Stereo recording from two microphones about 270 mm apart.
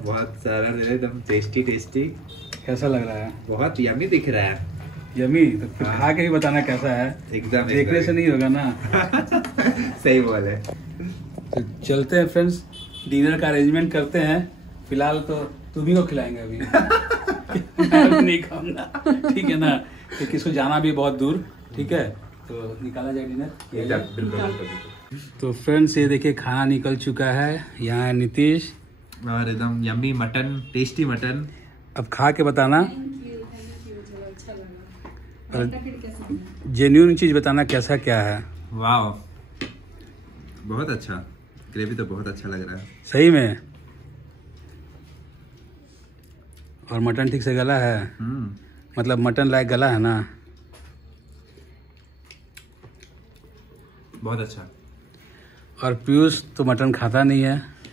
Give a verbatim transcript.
बहुत सारा एकदम टेस्टी टेस्टी। कैसा लग रहा है? बहुत यमी दिख रहा है। यमी तो खा के ही बताना कैसा है। एकदम देखने से नहीं होगा ना। सही बोले। तो चलते हैं फ्रेंड्स, डिनर का अरेंजमेंट करते हैं। फिलहाल तो तुम्ही को खिलाएंगे अभी। नहीं खाऊंगा, ठीक है ना, तो किसको जाना भी बहुत दूर, ठीक है, तो निकाला जाए डिनर। तो फ्रेंड्स ये देखिए खाना निकल चुका है। यहाँ नीतीश और एकदम यम्मी मटन, टेस्टी मटन। अब खा के बताना, जेन्युइन चीज बताना कैसा क्या है। वाह बहुत अच्छा, ग्रेवी तो बहुत अच्छा लग रहा है सही में। और मटन ठीक से गला है, मतलब मटन लायक गला है ना। बहुत अच्छा। और पीयूष तो मटन खाता नहीं है।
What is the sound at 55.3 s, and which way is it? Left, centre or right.
Speech, centre.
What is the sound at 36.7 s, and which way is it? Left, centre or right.
Speech, centre.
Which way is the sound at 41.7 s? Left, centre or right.
Left.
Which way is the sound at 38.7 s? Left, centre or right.
Left.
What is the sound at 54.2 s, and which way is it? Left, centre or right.
A man's voice, left.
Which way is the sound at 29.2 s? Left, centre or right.
Left.